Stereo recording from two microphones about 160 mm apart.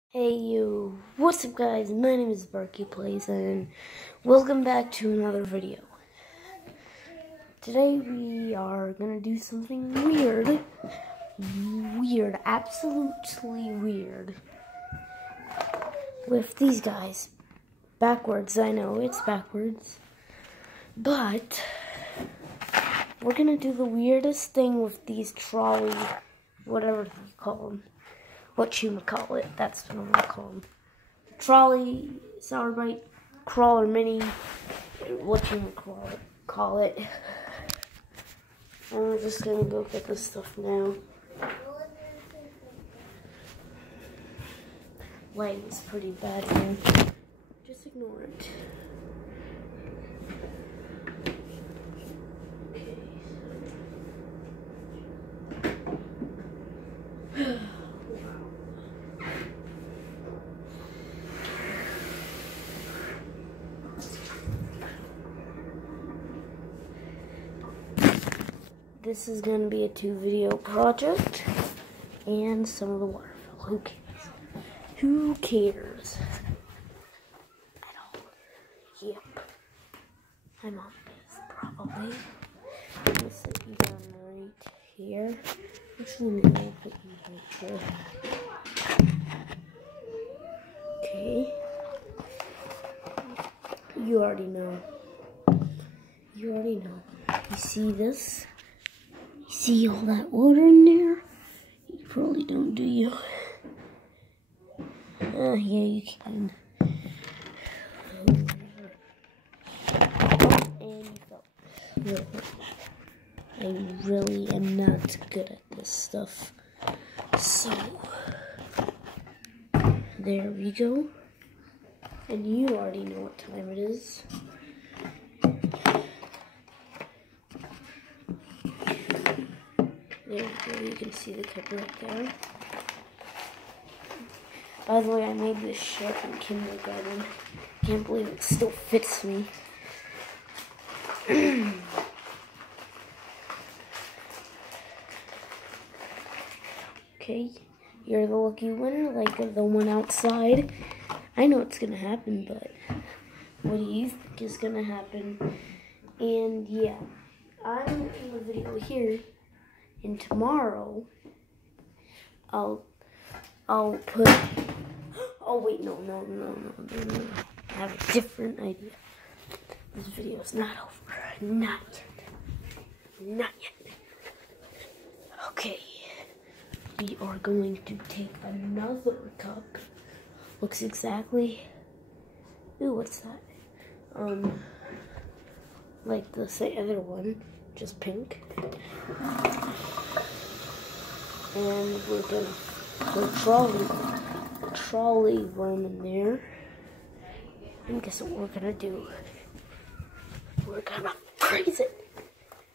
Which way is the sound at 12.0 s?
Centre (ahead or behind).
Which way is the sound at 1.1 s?
Centre (ahead or behind).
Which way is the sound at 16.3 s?
10° right (ahead or behind).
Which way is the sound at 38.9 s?
25° left (ahead or behind).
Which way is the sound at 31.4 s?
30° right (ahead or behind).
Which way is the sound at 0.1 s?
5° right (ahead or behind).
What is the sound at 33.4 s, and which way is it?
A woman's voice, 15° left (ahead or behind).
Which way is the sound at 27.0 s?
10° left (ahead or behind).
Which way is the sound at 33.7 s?
5° left (ahead or behind).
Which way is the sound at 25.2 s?
25° left (ahead or behind).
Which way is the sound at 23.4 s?
5° left (ahead or behind).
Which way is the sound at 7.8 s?
20° left (ahead or behind).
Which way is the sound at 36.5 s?
25° left (ahead or behind).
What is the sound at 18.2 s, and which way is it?
A woman's voice, centre (ahead or behind).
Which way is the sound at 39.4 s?
5° right (ahead or behind).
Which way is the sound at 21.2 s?
10° left (ahead or behind).